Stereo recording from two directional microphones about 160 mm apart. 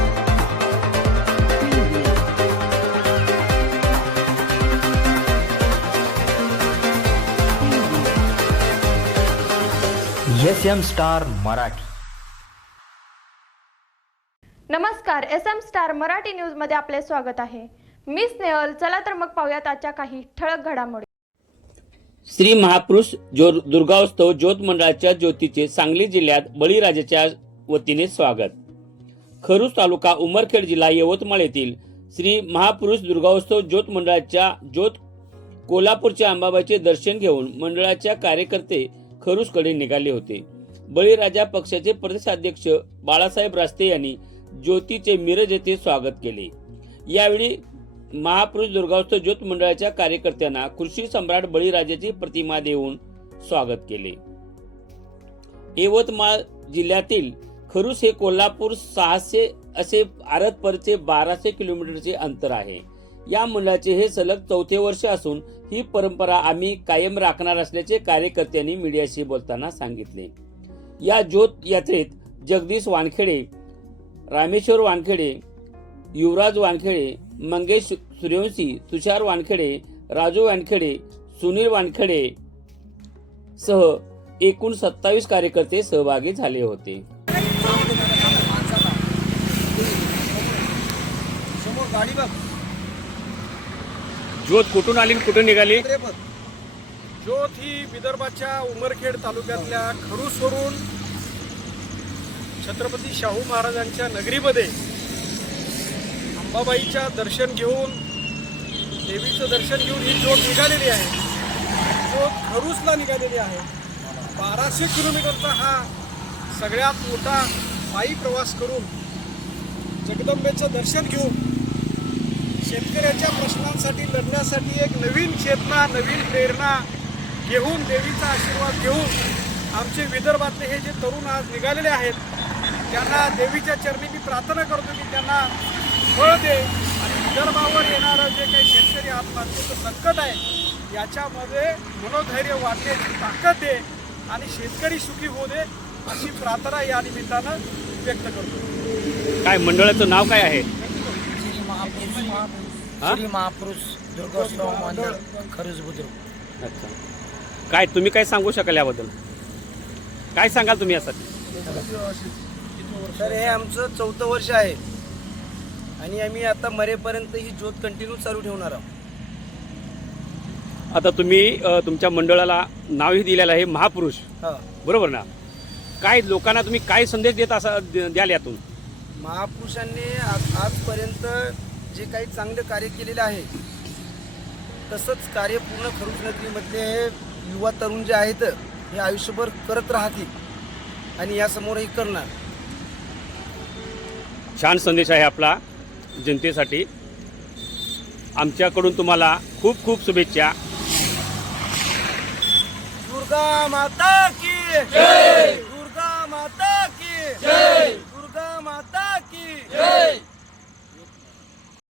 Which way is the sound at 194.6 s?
15° left (ahead or behind).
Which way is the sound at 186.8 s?
Centre (ahead or behind).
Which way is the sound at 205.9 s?
5° right (ahead or behind).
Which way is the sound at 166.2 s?
10° right (ahead or behind).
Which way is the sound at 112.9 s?
40° right (ahead or behind).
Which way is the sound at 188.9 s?
5° right (ahead or behind).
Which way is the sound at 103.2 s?
10° right (ahead or behind).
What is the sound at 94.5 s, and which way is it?
Speech, 15° left (ahead or behind).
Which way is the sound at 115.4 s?
25° right (ahead or behind).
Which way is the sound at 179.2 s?
10° right (ahead or behind).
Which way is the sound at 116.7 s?
Centre (ahead or behind).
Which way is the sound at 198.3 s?
20° left (ahead or behind).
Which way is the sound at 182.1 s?
10° right (ahead or behind).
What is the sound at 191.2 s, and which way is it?
Speech, 5° right (ahead or behind).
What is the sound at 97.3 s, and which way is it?
Speech, 5° right (ahead or behind).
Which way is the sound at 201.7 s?
65° left (ahead or behind).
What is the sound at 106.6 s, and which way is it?
Speech, 5° right (ahead or behind).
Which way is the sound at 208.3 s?
5° right (ahead or behind).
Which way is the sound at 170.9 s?
15° left (ahead or behind).